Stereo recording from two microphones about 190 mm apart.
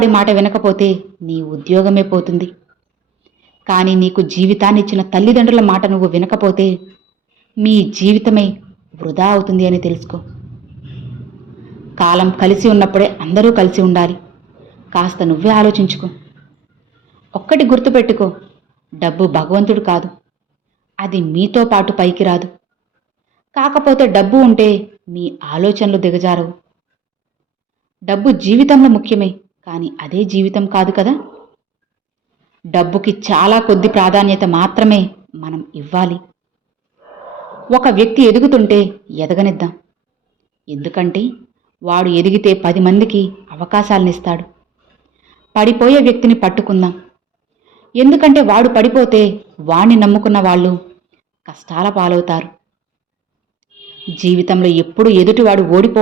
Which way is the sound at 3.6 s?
45° right (ahead or behind).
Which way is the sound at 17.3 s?
40° right (ahead or behind).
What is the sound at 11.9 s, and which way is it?
A woman's voice, 40° right (ahead or behind).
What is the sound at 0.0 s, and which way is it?
A woman's voice, 40° right (ahead or behind).